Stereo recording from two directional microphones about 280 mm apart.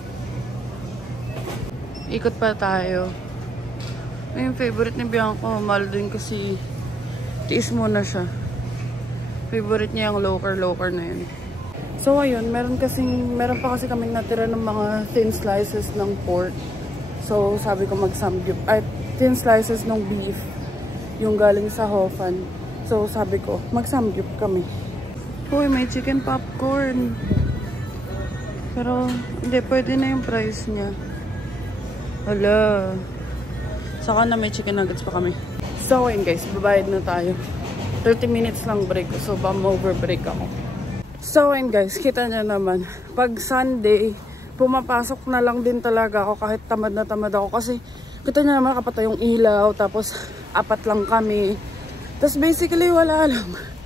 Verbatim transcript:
Ikot pa tayo. Yung favorite ni Bianco, mahal din kasi tiis muna siya. Favorite niya yung loker-loker na yun. So ayun, meron kasing, meron pa kasi kaming natira ng mga thin slices ng pork. So sabi ko mag-samgyup, ay thin slices ng beef, yung galing sa Hofan. So sabi ko, mag-samgyup kami. Uy, may chicken popcorn. Pero hindi, pwede na yung price niya. Hala. Saka na may chicken nuggets pa kami. So ayun guys, babayad na tayo. thirty minutes lang break. So baka ma-overbreak ako. So ayun guys, kita nyo naman. Pag Sunday, pumapasok na lang din talaga ako kahit tamad na tamad ako. Kasi kita nyo naman kapatay yung ilaw. Tapos apat lang kami. Tapos basically wala lang.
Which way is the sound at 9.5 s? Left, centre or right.
Centre.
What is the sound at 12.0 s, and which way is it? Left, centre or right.
A woman's voice, centre.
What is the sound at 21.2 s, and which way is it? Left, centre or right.
A woman's voice, centre.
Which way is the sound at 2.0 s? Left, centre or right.
Centre.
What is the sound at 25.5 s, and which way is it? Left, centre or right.
Speech, centre.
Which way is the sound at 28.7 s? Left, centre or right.
Centre.